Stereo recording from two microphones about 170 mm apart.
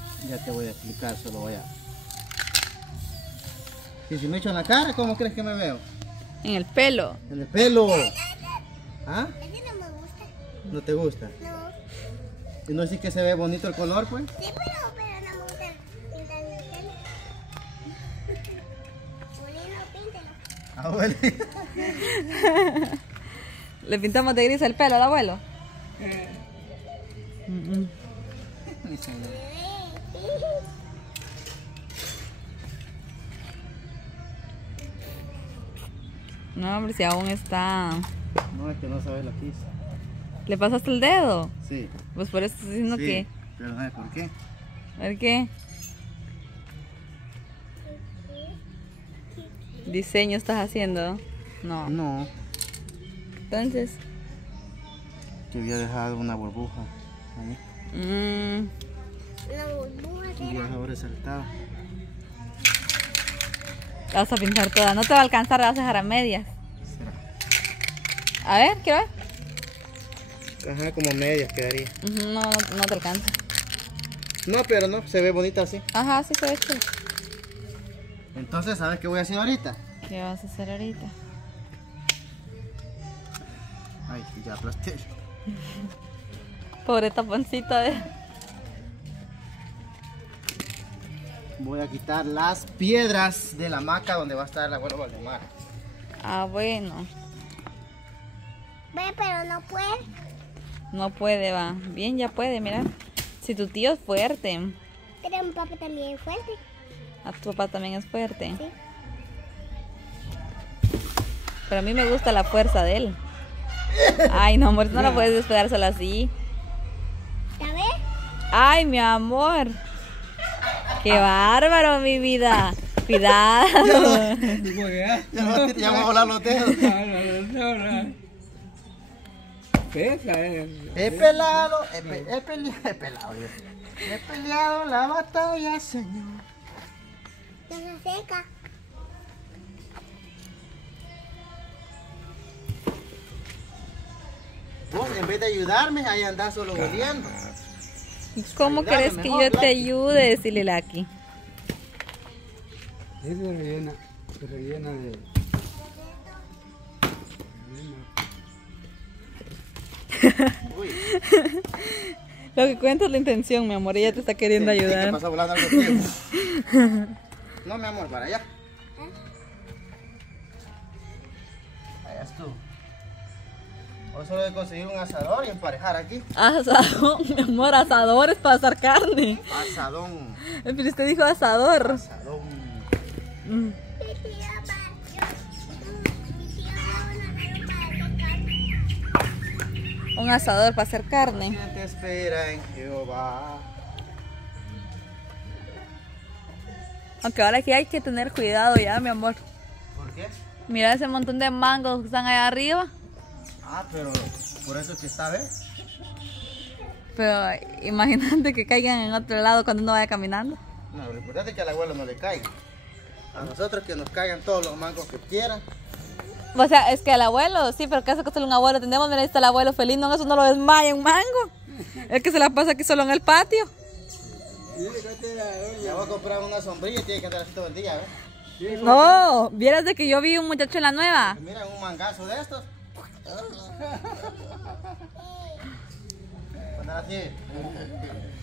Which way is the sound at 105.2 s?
40° left (ahead or behind).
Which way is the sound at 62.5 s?
20° left (ahead or behind).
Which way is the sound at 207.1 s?
20° left (ahead or behind).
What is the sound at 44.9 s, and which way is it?
Speech, 10° left (ahead or behind).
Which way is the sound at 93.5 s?
15° left (ahead or behind).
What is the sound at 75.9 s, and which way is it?
Speech, 15° left (ahead or behind).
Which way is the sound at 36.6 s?
15° left (ahead or behind).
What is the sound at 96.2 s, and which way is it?
Speech, 10° left (ahead or behind).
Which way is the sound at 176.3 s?
30° left (ahead or behind).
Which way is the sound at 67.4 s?
45° left (ahead or behind).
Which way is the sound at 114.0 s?
20° left (ahead or behind).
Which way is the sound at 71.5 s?
60° left (ahead or behind).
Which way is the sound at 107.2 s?
5° left (ahead or behind).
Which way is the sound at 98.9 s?
40° left (ahead or behind).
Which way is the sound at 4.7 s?
10° left (ahead or behind).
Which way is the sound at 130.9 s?
5° left (ahead or behind).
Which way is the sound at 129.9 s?
55° left (ahead or behind).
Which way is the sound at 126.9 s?
90° left.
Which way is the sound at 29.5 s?
70° left (ahead or behind).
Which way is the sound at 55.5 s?
20° left (ahead or behind).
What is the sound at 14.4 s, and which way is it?
Children playing, 70° left (ahead or behind).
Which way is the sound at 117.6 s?
45° left (ahead or behind).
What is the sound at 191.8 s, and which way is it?
Speech, 5° right (ahead or behind).